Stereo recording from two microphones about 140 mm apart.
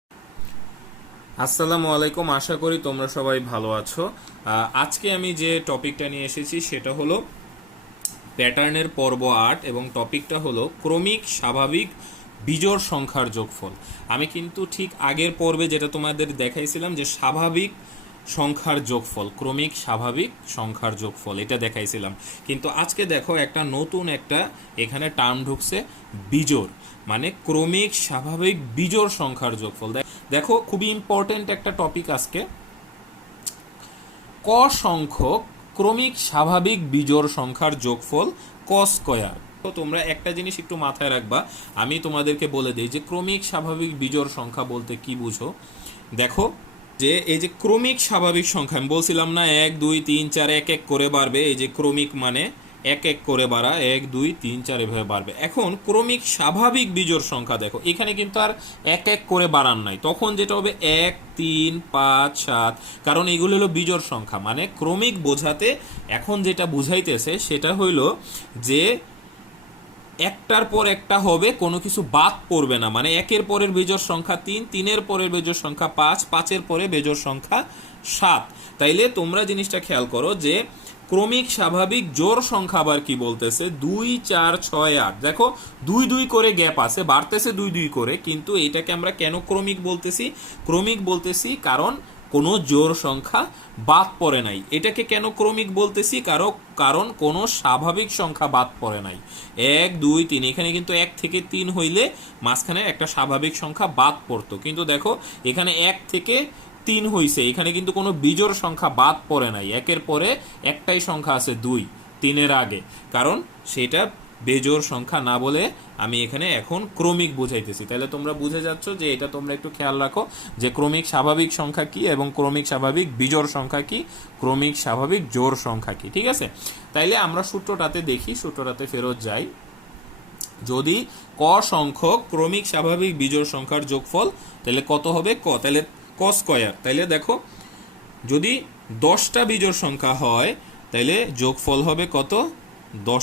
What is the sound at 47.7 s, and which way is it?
Speech, 65° left (ahead or behind).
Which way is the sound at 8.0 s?
60° left (ahead or behind).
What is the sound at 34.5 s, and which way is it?
Speech, 45° left (ahead or behind).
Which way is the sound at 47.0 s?
60° left (ahead or behind).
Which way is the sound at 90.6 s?
50° left (ahead or behind).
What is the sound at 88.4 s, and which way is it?
Speech, 40° left (ahead or behind).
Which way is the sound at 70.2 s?
45° left (ahead or behind).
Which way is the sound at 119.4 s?
30° left (ahead or behind).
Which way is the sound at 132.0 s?
60° left (ahead or behind).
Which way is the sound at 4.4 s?
35° left (ahead or behind).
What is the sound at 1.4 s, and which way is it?
Speech, 30° left (ahead or behind).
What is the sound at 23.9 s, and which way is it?
Speech, 75° left (ahead or behind).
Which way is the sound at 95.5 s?
60° left (ahead or behind).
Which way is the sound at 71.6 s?
40° left (ahead or behind).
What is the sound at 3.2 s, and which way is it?
Speech, 10° left (ahead or behind).